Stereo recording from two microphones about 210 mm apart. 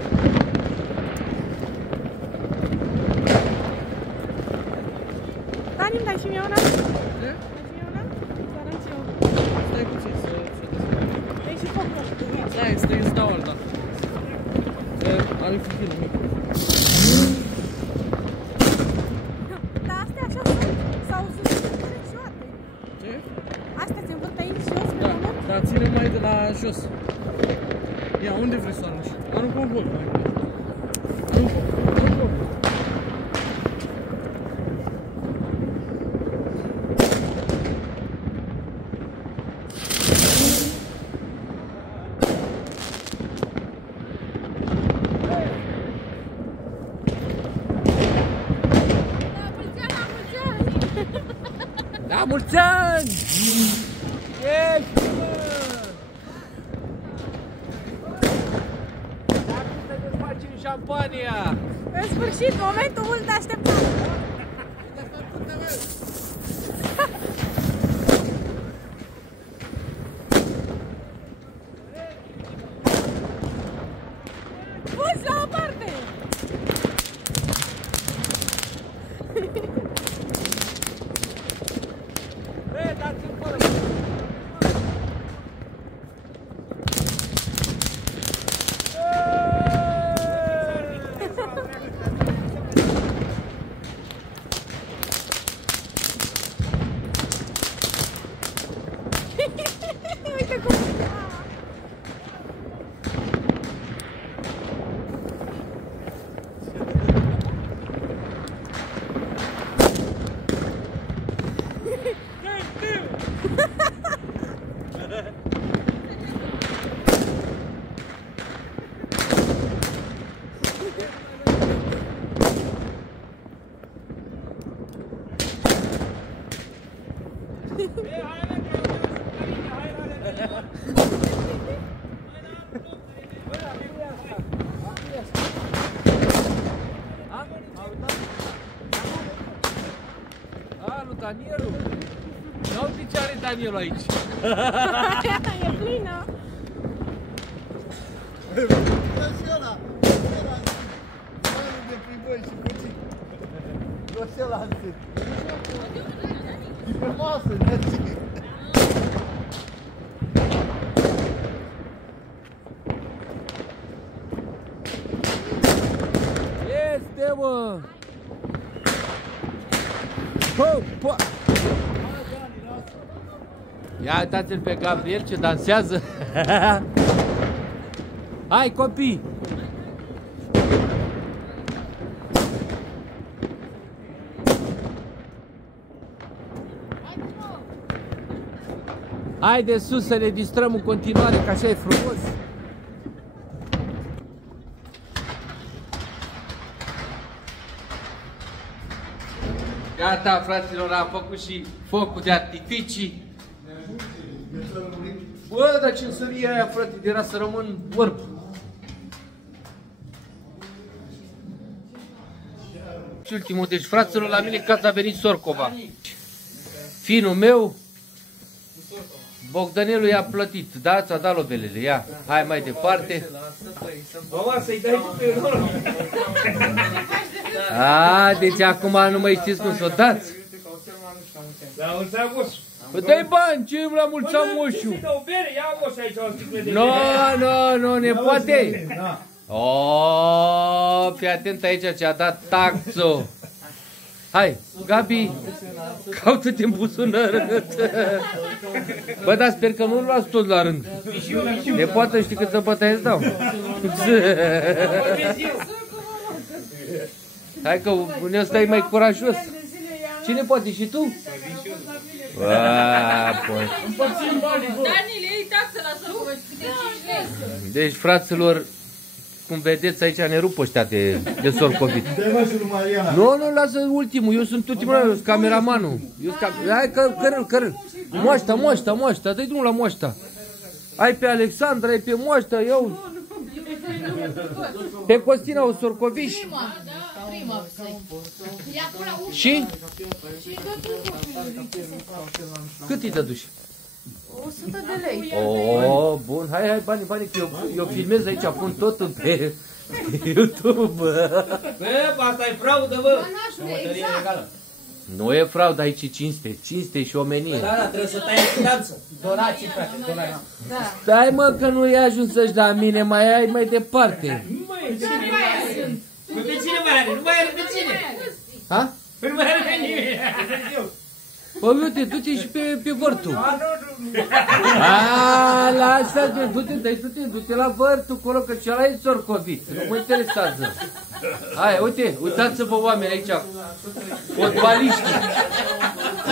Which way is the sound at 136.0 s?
55° left (ahead or behind).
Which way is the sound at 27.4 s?
55° right (ahead or behind).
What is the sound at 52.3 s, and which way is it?
Speech, 15° right (ahead or behind).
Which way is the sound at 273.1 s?
15° right (ahead or behind).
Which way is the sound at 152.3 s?
45° left (ahead or behind).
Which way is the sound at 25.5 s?
50° left (ahead or behind).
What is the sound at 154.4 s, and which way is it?
Speech, 15° left (ahead or behind).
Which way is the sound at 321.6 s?
5° left (ahead or behind).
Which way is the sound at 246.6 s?
5° right (ahead or behind).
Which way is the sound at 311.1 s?
20° right (ahead or behind).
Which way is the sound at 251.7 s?
10° right (ahead or behind).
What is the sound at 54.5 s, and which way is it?
Speech, 10° right (ahead or behind).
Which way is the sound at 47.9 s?
35° right (ahead or behind).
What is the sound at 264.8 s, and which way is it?
Speech, 55° right (ahead or behind).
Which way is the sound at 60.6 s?
Centre (ahead or behind).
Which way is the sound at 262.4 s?
5° right (ahead or behind).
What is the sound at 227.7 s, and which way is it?
Speech, 10° right (ahead or behind).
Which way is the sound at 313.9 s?
25° right (ahead or behind).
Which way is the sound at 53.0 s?
40° right (ahead or behind).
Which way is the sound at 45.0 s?
65° right (ahead or behind).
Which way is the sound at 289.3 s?
15° right (ahead or behind).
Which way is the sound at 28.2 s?
45° left (ahead or behind).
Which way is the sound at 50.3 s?
10° right (ahead or behind).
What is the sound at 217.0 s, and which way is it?
A man's voice, 5° right (ahead or behind).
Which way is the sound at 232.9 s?
5° right (ahead or behind).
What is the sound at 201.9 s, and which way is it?
A man's voice, 5° right (ahead or behind).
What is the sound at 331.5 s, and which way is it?
A man's voice, centre (ahead or behind).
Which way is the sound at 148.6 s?
55° left (ahead or behind).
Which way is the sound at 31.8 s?
5° left (ahead or behind).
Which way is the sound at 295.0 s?
5° right (ahead or behind).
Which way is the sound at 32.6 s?
20° right (ahead or behind).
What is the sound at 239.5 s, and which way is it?
Mantra, centre (ahead or behind).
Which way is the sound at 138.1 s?
35° left (ahead or behind).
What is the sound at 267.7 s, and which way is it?
Speech, 10° right (ahead or behind).